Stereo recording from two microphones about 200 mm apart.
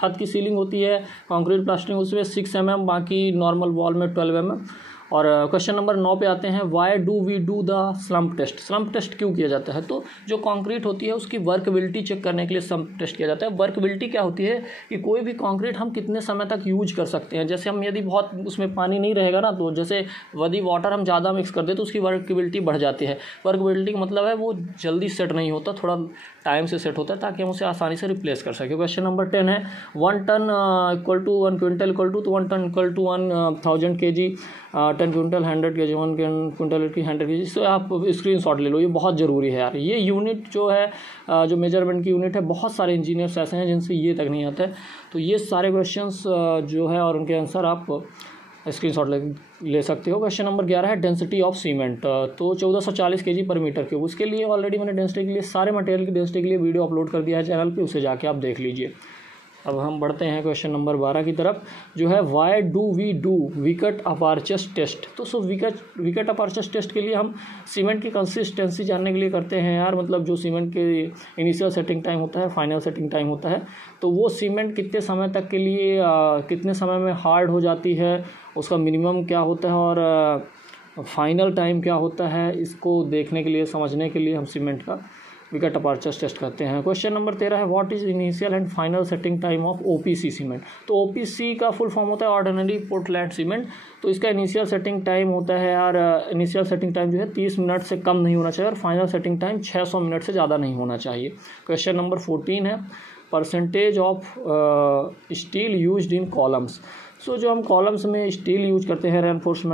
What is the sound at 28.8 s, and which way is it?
Speech, 10° left (ahead or behind).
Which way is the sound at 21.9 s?
5° left (ahead or behind).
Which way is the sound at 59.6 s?
5° right (ahead or behind).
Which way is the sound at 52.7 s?
30° left (ahead or behind).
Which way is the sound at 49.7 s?
10° left (ahead or behind).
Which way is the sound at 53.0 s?
10° left (ahead or behind).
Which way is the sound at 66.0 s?
15° left (ahead or behind).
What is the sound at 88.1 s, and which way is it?
Speech, 10° left (ahead or behind).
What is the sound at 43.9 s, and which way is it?
Speech, 5° left (ahead or behind).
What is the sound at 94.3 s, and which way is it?
Speech, 15° left (ahead or behind).